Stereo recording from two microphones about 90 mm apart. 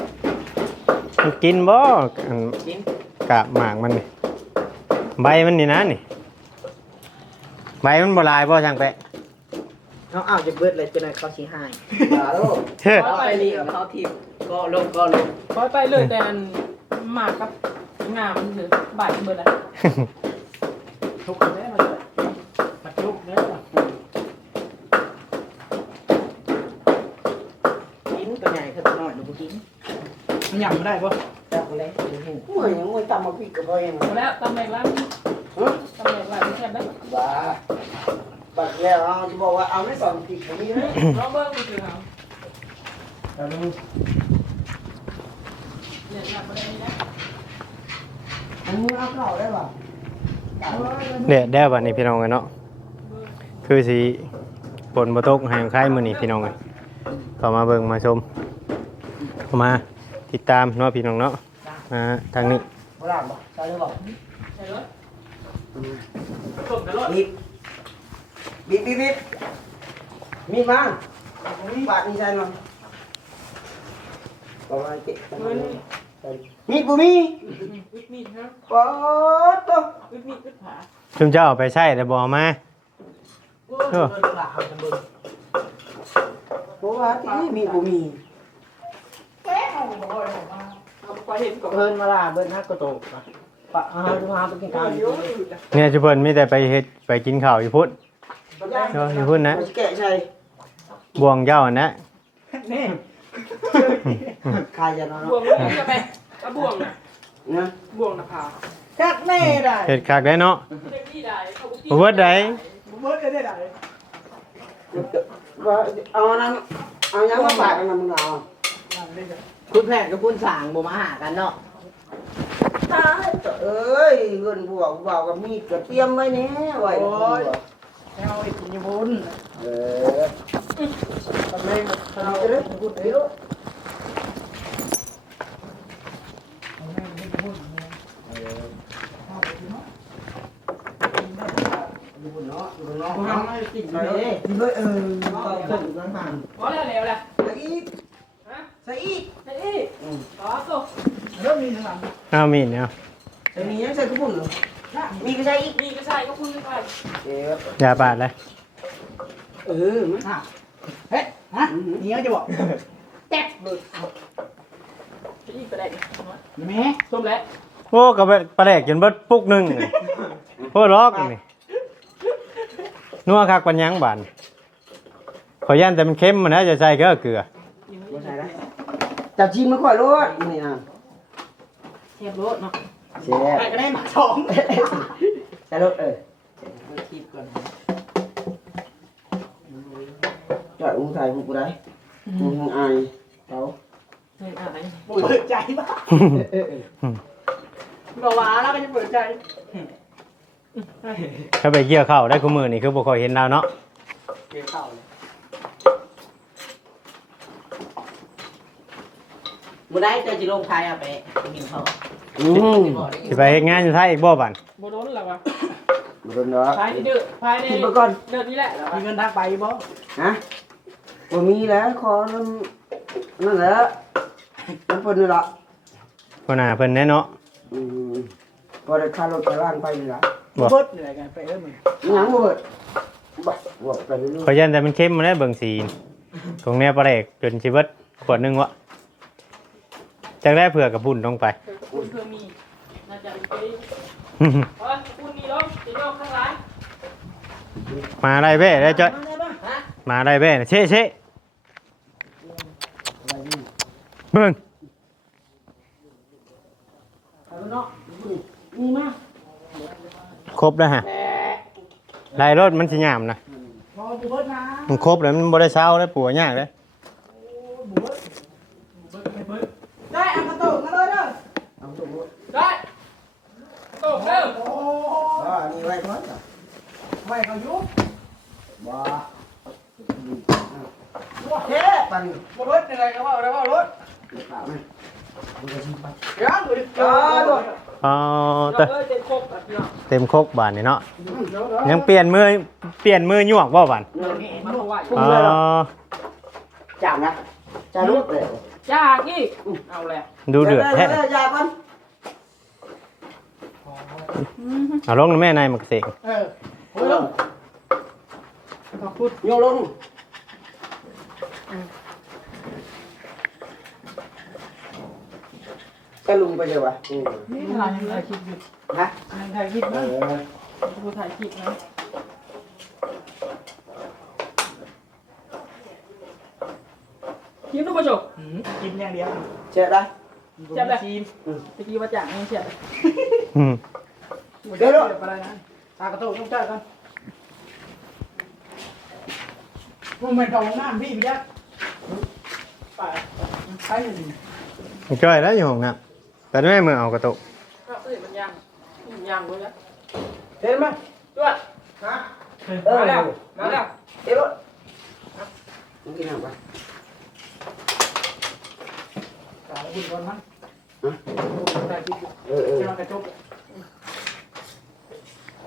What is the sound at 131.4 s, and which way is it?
Speech, 60° right (ahead or behind).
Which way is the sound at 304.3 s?
15° left (ahead or behind).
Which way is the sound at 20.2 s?
15° right (ahead or behind).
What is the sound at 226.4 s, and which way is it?
Speech, 5° left (ahead or behind).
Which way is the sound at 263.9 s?
10° right (ahead or behind).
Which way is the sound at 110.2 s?
5° right (ahead or behind).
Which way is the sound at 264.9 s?
35° left (ahead or behind).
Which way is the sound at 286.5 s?
20° left (ahead or behind).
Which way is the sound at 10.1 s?
45° left (ahead or behind).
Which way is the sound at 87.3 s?
20° left (ahead or behind).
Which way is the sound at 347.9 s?
5° right (ahead or behind).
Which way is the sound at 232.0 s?
20° right (ahead or behind).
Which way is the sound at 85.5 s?
15° left (ahead or behind).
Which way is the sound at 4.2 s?
15° right (ahead or behind).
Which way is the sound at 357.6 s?
Centre (ahead or behind).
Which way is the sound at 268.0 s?
35° left (ahead or behind).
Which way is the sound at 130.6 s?
75° right (ahead or behind).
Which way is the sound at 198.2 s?
20° left (ahead or behind).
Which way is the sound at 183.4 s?
25° left (ahead or behind).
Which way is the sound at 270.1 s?
35° right (ahead or behind).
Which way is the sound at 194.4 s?
30° left (ahead or behind).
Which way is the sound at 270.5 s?
20° right (ahead or behind).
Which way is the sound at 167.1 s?
35° left (ahead or behind).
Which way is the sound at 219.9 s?
Centre (ahead or behind).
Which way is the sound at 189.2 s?
5° left (ahead or behind).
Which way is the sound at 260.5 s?
30° left (ahead or behind).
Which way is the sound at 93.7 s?
50° left (ahead or behind).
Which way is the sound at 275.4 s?
35° right (ahead or behind).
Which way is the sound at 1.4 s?
5° left (ahead or behind).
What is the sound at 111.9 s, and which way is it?
Speech, 5° right (ahead or behind).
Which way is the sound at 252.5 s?
5° left (ahead or behind).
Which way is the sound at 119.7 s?
10° right (ahead or behind).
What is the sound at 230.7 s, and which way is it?
Speech, 10° left (ahead or behind).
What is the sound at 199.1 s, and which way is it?
Speech, 10° left (ahead or behind).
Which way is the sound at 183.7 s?
35° left (ahead or behind).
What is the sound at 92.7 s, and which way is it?
Speech, 30° left (ahead or behind).